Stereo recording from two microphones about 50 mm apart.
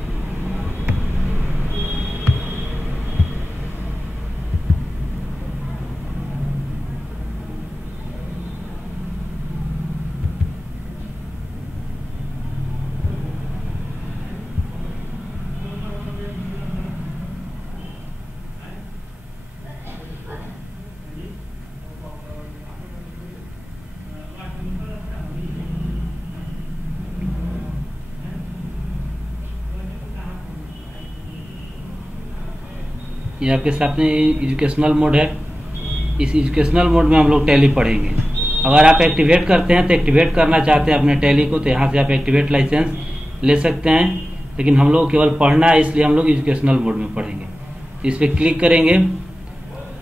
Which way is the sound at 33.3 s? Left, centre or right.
Centre.